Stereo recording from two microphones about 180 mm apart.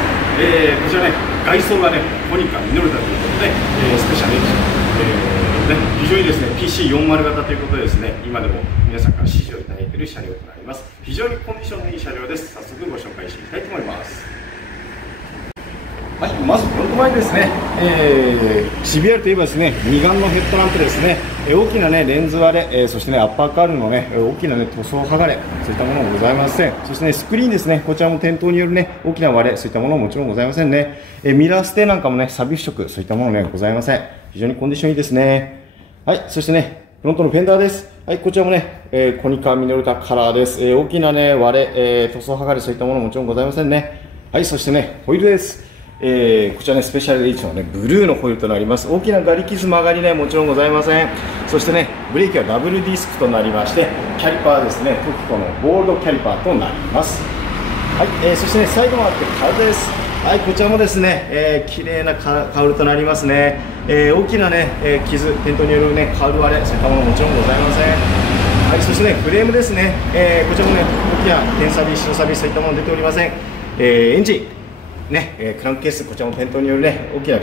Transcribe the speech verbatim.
えー、こちらね、外装がね、コニカミノルタということで、えー、スペシャルエディション、えーね、非常にですね ピーシーよんじゅう 型ということでですね、今でも皆さんから支持をいただいている車両となります。非常にコンディションのいい車両です。早速ご紹介していきたいと思います。はい、まずフロント前ですね、えー、シービーアール といえばですね、二眼のヘッドランプですね、えー、大きな、ね、レンズ割れ、えー、そして、ね、アッパーカールの、ね、大きな、ね、塗装剥がれ、そういったものもございません。そして、ね、スクリーンですね、こちらも転倒による、ね、大きな割れ、そういったものももちろんございませんね。えー、ミラーステなんかも、ね、錆不色、そういったものも、ね、ございません。非常にコンディションいいですね。はい、そしてね、フロントのフェンダーです。はい、こちらもね、えー、コニカミノルタカラーです。えー、大きな、ね、割れ、えー、塗装剥がれ、そういったものももちろんございませんね。はい、そしてね、ホイールです。えー、こちらね、スペシャルエディションのね、ブルーのホイールとなります。大きなガリ傷曲がりね、もちろんございません。そしてね、ブレーキはダブルディスクとなりまして、キャリパーですね、トキコのゴールドキャリパーとなります。はい、えー、そしてね、最後もあってカウルです。はい、こちらもですね、えー、綺麗なカウルとなりますね。えー、大きなね、えー、傷、転倒によるね、カウル割れ、そういったものももちろんございません。はい、そしてね、フレームですね、えー、こちらもね、大きな点サビ、白サビ、そういったもの出ておりません。えー、エンジンね、えー、クランクケース、こちらも転倒によるね、大きな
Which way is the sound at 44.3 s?
45° right (ahead or behind).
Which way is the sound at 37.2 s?
40° right (ahead or behind).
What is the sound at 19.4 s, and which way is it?
A man's voice, 40° right (ahead or behind).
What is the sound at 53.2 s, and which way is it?
Speech, 30° right (ahead or behind).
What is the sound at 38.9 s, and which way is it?
Speech, 40° right (ahead or behind).